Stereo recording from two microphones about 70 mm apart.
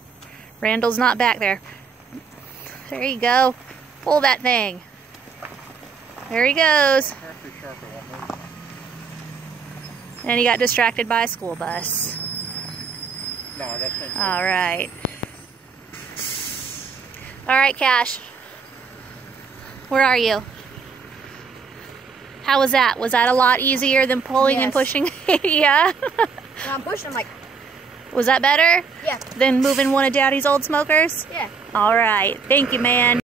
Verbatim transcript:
Randall's not back there. There you go. Pull that thing. There he goes. And he got distracted by a school bus. No, that's it. All right. All right, Cash. Where are you? How was that? Was that a lot easier than pulling yes. and pushing? Yeah? No, I'm pushing, I'm like... Was that better? Yeah. Than moving one of Daddy's old smokers? Yeah. All right. Thank you, man.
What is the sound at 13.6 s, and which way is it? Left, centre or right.
Speech, centre.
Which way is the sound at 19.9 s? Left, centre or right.
Centre.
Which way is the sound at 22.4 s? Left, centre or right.
Centre.